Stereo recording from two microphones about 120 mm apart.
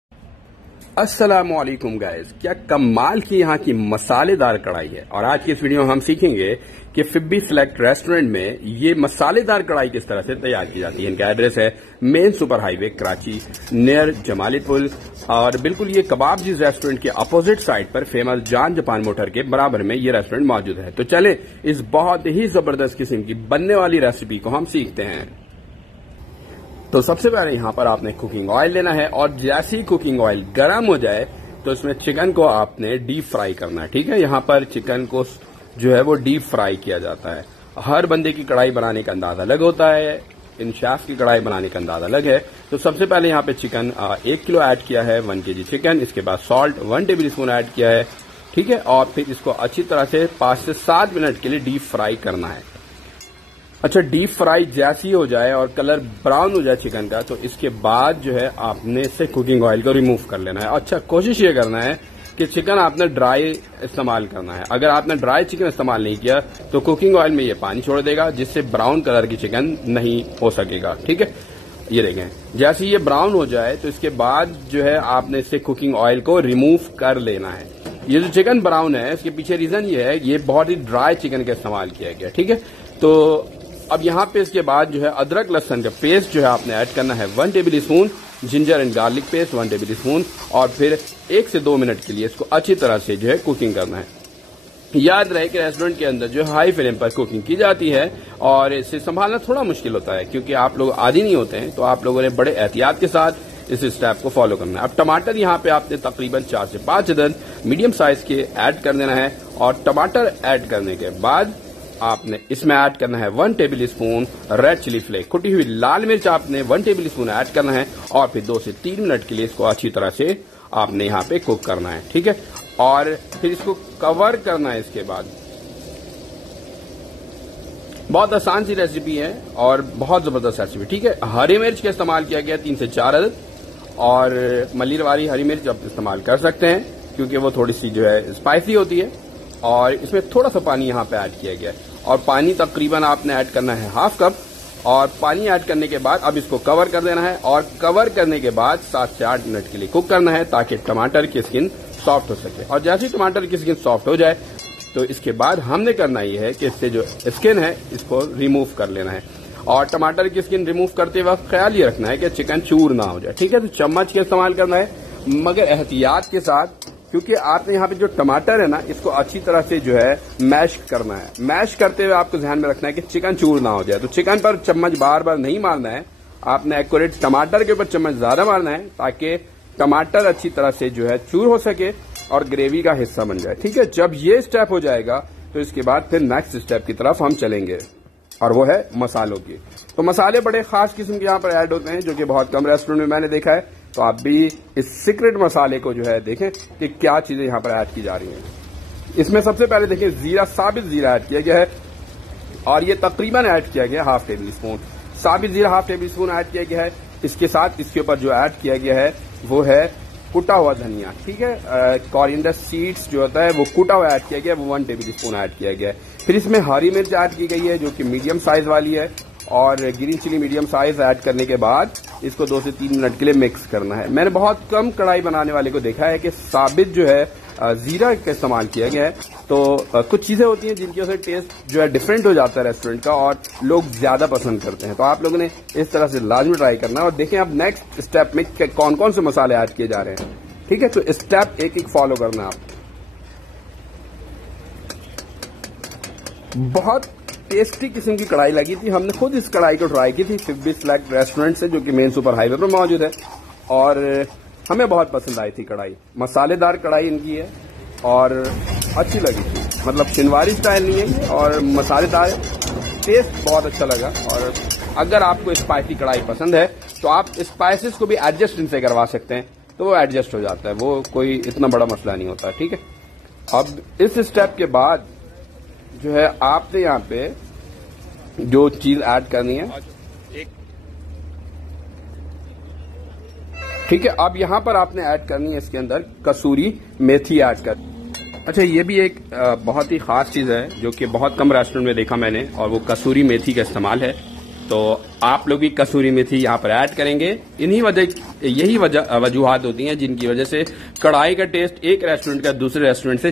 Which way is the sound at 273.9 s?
10° left (ahead or behind).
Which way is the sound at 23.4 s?
15° left (ahead or behind).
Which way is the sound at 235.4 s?
15° left (ahead or behind).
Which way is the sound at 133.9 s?
15° left (ahead or behind).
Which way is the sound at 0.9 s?
25° left (ahead or behind).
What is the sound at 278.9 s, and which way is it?
Speech, 20° left (ahead or behind).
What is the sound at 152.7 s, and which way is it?
Speech, 5° left (ahead or behind).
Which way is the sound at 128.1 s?
10° left (ahead or behind).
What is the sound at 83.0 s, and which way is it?
Speech, centre (ahead or behind).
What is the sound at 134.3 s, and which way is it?
A man's voice, 5° left (ahead or behind).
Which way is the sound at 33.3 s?
Centre (ahead or behind).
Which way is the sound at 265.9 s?
5° left (ahead or behind).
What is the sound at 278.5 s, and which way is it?
Speech, 5° left (ahead or behind).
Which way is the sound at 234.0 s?
15° left (ahead or behind).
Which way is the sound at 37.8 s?
5° left (ahead or behind).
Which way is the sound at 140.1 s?
5° left (ahead or behind).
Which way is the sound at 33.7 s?
10° left (ahead or behind).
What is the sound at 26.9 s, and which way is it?
A man's voice, 20° left (ahead or behind).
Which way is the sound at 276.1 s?
15° left (ahead or behind).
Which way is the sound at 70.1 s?
10° left (ahead or behind).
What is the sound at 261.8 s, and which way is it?
Speech, 15° left (ahead or behind).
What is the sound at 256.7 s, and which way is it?
Speech, 20° left (ahead or behind).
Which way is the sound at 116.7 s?
5° left (ahead or behind).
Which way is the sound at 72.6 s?
10° left (ahead or behind).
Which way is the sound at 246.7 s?
25° left (ahead or behind).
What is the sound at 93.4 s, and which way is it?
Speech, 5° left (ahead or behind).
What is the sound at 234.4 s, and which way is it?
Speech, centre (ahead or behind).